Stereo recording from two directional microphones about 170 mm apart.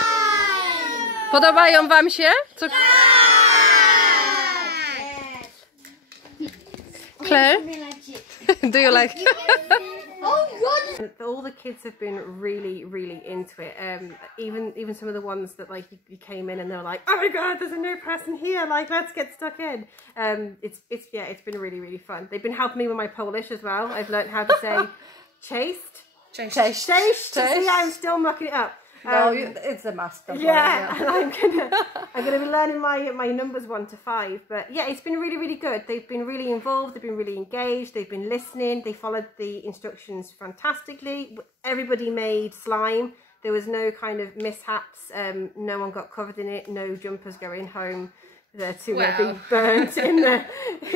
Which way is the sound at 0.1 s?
20° right (ahead or behind).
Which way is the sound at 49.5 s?
15° left (ahead or behind).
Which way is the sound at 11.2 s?
15° left (ahead or behind).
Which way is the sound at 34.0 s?
15° left (ahead or behind).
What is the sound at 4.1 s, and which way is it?
Baby cry, 65° right (ahead or behind).